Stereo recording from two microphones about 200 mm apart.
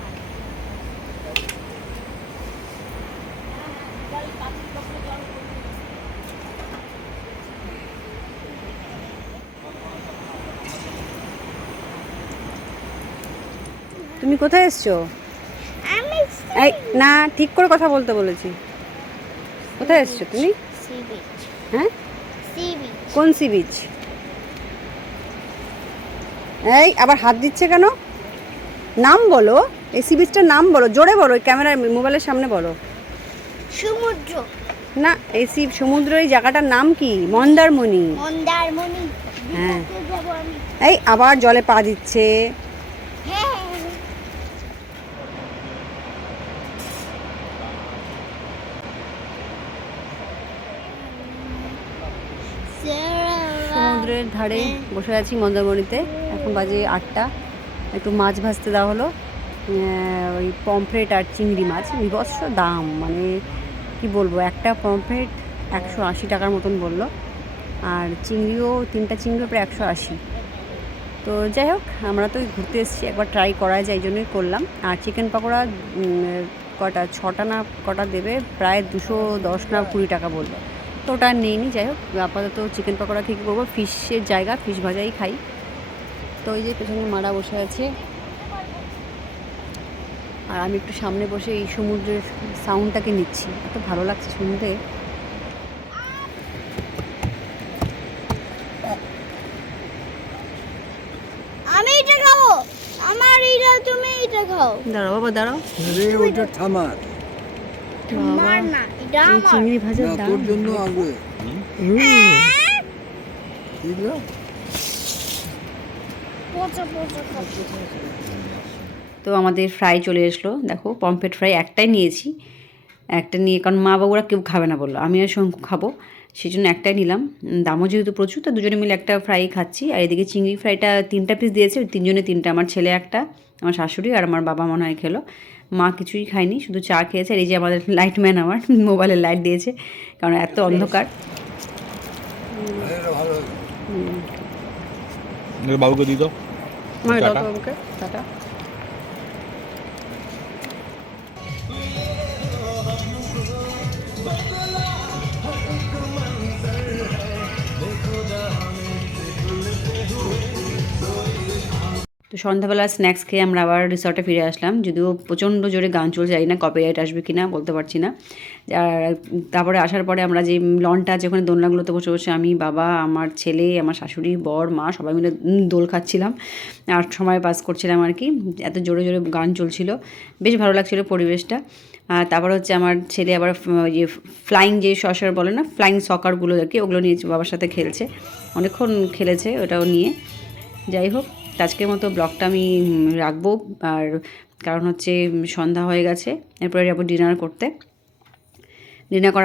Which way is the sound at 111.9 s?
45° right (ahead or behind).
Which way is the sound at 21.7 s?
5° right (ahead or behind).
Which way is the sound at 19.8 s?
5° right (ahead or behind).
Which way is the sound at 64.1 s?
10° right (ahead or behind).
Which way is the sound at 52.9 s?
30° right (ahead or behind).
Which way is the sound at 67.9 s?
15° right (ahead or behind).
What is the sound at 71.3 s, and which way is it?
Speech, 10° right (ahead or behind).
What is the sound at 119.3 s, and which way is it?
Speech, 5° left (ahead or behind).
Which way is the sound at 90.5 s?
5° right (ahead or behind).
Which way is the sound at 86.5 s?
15° right (ahead or behind).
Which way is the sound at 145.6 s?
35° right (ahead or behind).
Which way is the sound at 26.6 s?
15° right (ahead or behind).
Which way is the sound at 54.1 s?
10° right (ahead or behind).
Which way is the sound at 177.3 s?
5° left (ahead or behind).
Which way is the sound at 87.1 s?
25° right (ahead or behind).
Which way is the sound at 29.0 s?
15° right (ahead or behind).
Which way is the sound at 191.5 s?
5° left (ahead or behind).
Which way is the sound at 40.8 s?
15° right (ahead or behind).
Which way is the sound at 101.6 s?
30° right (ahead or behind).